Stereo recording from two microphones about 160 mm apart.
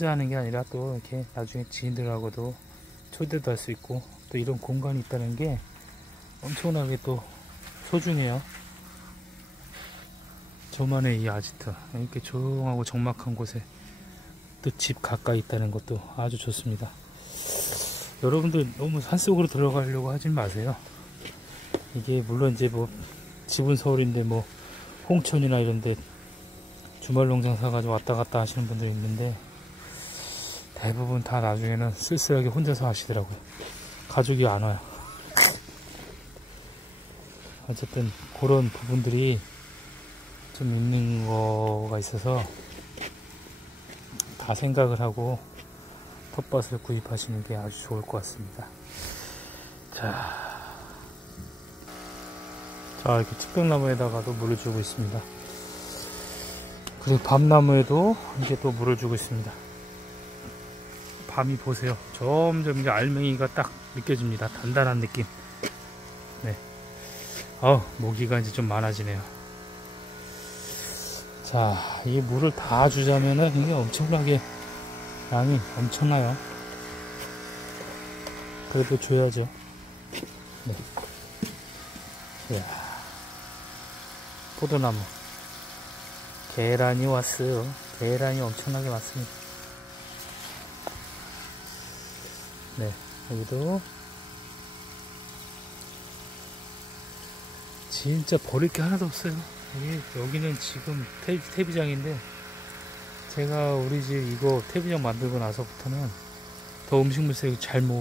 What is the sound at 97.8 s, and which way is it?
Speech, 30° left (ahead or behind).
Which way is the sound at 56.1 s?
10° left (ahead or behind).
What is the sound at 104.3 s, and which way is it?
Speech, 20° right (ahead or behind).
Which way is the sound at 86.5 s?
15° left (ahead or behind).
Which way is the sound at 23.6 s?
30° left (ahead or behind).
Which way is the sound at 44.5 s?
30° left (ahead or behind).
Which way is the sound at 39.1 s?
35° left (ahead or behind).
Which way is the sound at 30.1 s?
15° left (ahead or behind).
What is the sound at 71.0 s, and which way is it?
Speech, 40° left (ahead or behind).